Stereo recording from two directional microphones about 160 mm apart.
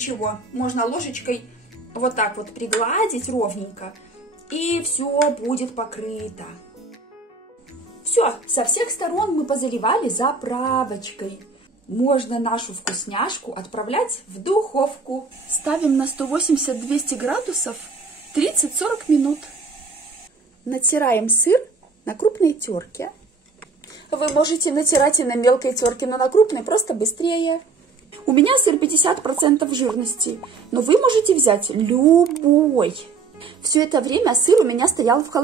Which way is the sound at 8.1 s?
35° left (ahead or behind).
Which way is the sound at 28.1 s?
30° right (ahead or behind).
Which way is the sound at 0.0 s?
50° left (ahead or behind).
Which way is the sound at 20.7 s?
10° left (ahead or behind).